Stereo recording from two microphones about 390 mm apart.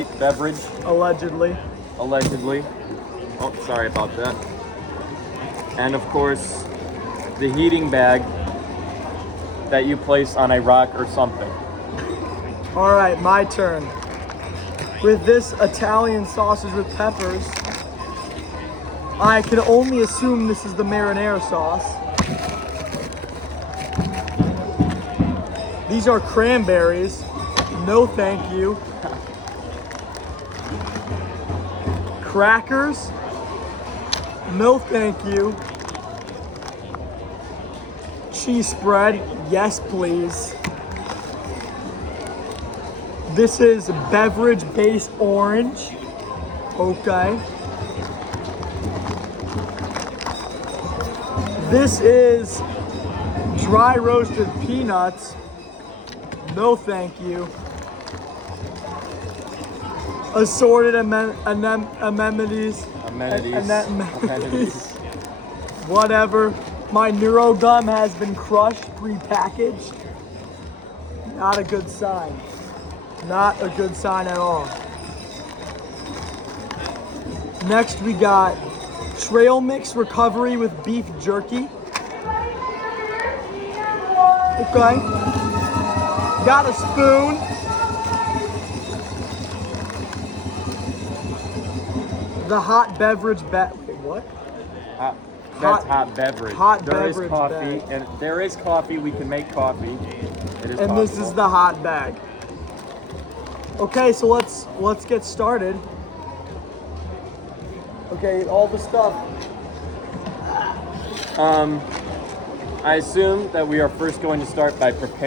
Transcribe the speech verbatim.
beverage. Allegedly. Allegedly. Oh, sorry about that. And of course, the heating bag that you place on a rock or something. All right, my turn. With this Italian sausage with peppers, I can only assume this is the marinara sauce. These are cranberries. No thank you. Crackers. No thank you. Cheese spread. Yes, please. This is beverage-based orange. Okay. This is dry roasted peanuts. No thank you. Assorted amen- anem- amenities. Amenities. A- anem- amenities. Whatever. My NeuroGum has been crushed, prepackaged. Not a good sign. Not a good sign at all. Next we got trail mix recovery with beef jerky. Okay. Got a spoon. The hot beverage bag. Wait, what? Hot, that's hot, hot beverage. Hot there beverage is coffee, bag. And there is coffee. We can make coffee. It is and possible. This is the hot bag. Okay, so let's let's get started. Okay, all the stuff. Um, I assume that we are first going to start by preparing.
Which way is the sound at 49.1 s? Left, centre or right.
Centre.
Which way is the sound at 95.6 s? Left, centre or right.
Centre.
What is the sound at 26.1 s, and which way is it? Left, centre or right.
Speech, centre.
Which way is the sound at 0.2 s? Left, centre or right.
Centre.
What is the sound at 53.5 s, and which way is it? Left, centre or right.
Speech, centre.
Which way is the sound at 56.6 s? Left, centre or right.
Centre.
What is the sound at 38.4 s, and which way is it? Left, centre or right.
Speech, centre.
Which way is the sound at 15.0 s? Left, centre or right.
Centre.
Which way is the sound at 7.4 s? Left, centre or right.
Right.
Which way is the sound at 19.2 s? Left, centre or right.
Centre.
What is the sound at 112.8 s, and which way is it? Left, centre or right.
Speech, centre.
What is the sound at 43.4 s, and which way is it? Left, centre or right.
Speech, centre.